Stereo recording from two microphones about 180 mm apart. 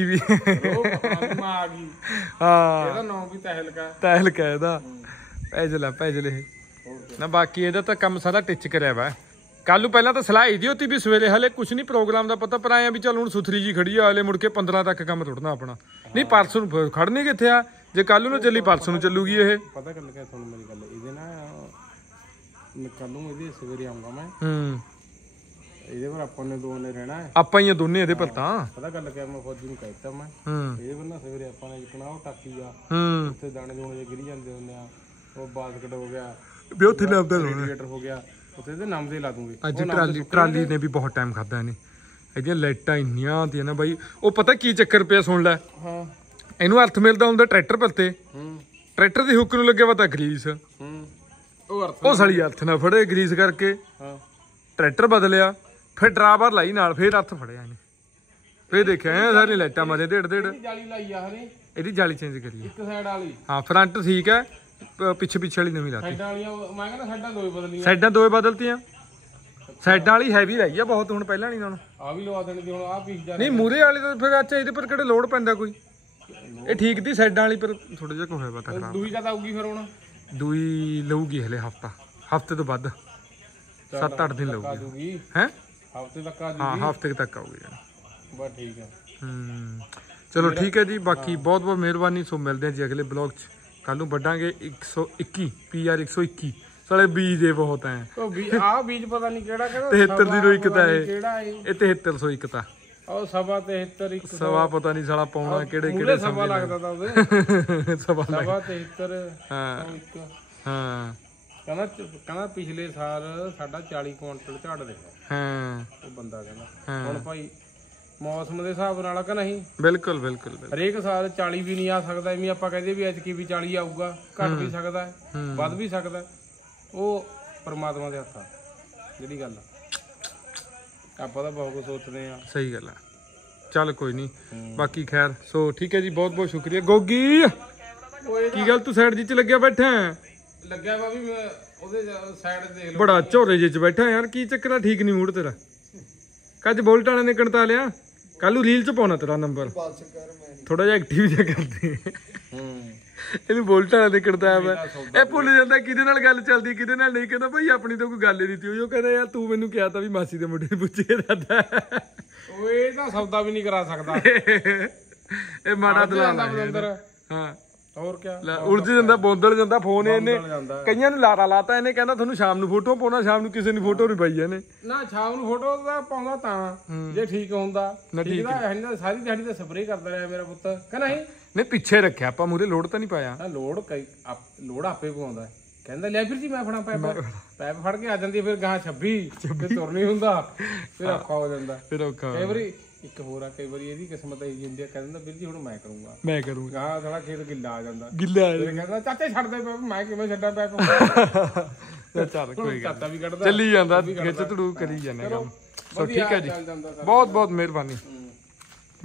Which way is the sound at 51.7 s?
Centre (ahead or behind).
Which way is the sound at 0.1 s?
15° right (ahead or behind).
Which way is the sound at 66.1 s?
Centre (ahead or behind).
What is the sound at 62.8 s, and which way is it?
A man's voice, 5° right (ahead or behind).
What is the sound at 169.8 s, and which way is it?
A man's voice, 5° left (ahead or behind).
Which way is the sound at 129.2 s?
10° right (ahead or behind).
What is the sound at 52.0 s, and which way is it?
A man's voice, 15° right (ahead or behind).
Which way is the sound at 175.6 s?
5° right (ahead or behind).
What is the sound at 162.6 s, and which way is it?
A man's voice, centre (ahead or behind).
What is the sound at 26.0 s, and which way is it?
A man's voice, 15° right (ahead or behind).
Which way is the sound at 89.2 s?
15° right (ahead or behind).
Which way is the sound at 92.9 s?
10° right (ahead or behind).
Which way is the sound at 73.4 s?
20° right (ahead or behind).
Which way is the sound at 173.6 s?
25° right (ahead or behind).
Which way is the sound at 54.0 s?
Centre (ahead or behind).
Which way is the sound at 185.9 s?
10° right (ahead or behind).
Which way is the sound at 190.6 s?
5° right (ahead or behind).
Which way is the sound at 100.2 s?
10° right (ahead or behind).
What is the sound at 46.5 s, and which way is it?
A man's voice, 20° right (ahead or behind).